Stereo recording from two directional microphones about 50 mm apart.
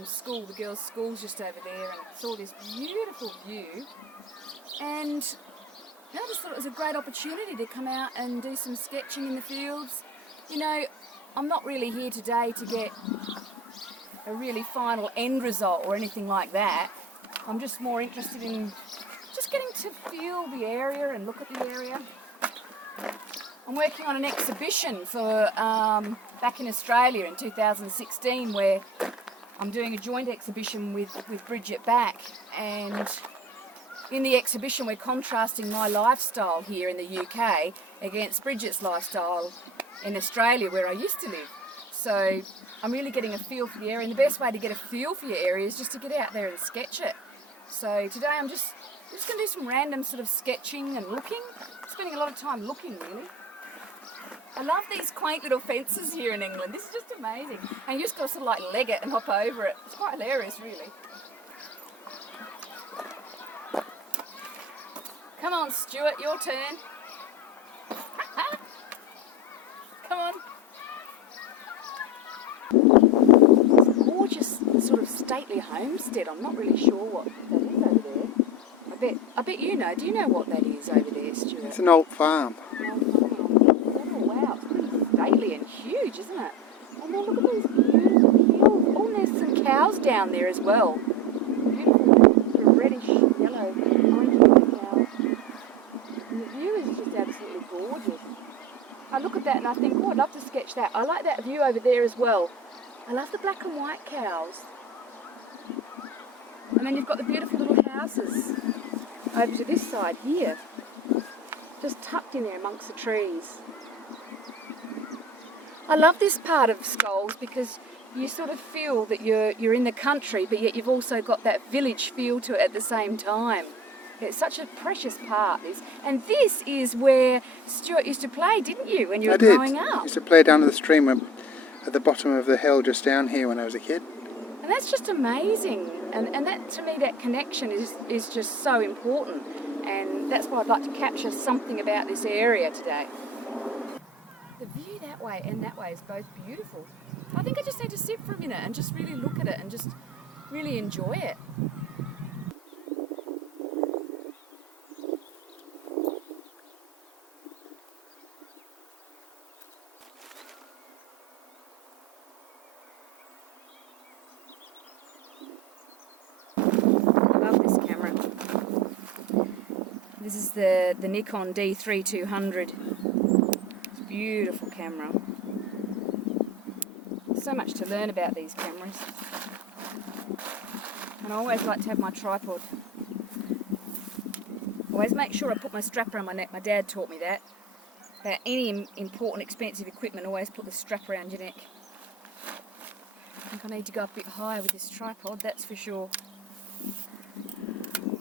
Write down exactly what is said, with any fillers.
school, the girls' school's just over there, and I saw this beautiful view, and I just thought it was a great opportunity to come out and do some sketching in the fields. You know, I'm not really here today to get a really final end result or anything like that. I'm just more interested in just getting to feel the area and look at the area. I'm working on an exhibition for um, back in Australia in two thousand sixteen, where I'm doing a joint exhibition with, with Bridget Back, and in the exhibition we're contrasting my lifestyle here in the U K against Bridget's lifestyle in Australia, where I used to live. So I'm really getting a feel for the area, and the best way to get a feel for your area is just to get out there and sketch it. So today I'm just, I'm just going to do some random sort of sketching and looking, spending a lot of time looking really. I love these quaint little fences here in England. This is just amazing. And you just got to sort of like leg it and hop over it. It's quite hilarious really. Come on Stuart, your turn. Come on. Gorgeous sort of stately homestead. I'm not really sure what that is over there. I bet I bet you know. Do you know what that is over there, Stuart? It's an old farm. An old farm. Oh wow, it's pretty stately and huge, isn't it? And then look at these beautiful hills. Oh, there's some cows down there as well. Beautiful reddish yellow orange cows. And the view is just absolutely gorgeous. I look at that and I think, oh, I'd love to sketch that. I like that view over there as well. I love the black and white cows. And then you've got the beautiful little houses over to this side here, just tucked in there amongst the trees. I love this part of Scoles because you sort of feel that you're, you're in the country, but yet you've also got that village feel to it at the same time. It's such a precious part, this. And this is where Stuart used to play, didn't you, when you were growing up? I used to play down at the stream at the bottom of the hill just down here when I was a kid. And that's just amazing. And, and that, to me, that connection is, is just so important. And that's why I'd like to capture something about this area today. The view that way and that way is both beautiful. I think I just need to sit for a minute and just really look at it and just really enjoy it. This is the, the Nikon D three two hundred. It's a beautiful camera. So much to learn about these cameras. And I always like to have my tripod. Always make sure I put my strap around my neck. My dad taught me that. That any important, expensive equipment, always put the strap around your neck. I think I need to go a bit higher with this tripod, that's for sure.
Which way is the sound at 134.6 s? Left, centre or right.
Right.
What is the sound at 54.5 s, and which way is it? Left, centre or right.
Speech, right.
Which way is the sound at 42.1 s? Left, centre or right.
Right.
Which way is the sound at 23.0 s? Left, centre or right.
Centre.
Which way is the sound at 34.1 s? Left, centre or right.
Right.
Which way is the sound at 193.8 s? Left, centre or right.
Right.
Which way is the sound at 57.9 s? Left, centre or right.
Right.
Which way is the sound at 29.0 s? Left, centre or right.
Centre.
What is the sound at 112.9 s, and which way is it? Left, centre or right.
A woman's voice, right.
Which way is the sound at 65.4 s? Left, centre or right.
Right.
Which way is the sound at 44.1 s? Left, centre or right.
Right.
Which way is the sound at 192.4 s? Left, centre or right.
Right.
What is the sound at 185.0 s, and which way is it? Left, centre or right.
Speech, right.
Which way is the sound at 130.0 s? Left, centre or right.
Left.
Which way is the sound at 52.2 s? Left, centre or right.
Centre.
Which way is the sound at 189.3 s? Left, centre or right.
Right.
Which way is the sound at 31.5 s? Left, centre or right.
Right.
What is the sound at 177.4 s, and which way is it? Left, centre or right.
Speech, right.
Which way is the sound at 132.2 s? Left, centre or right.
Left.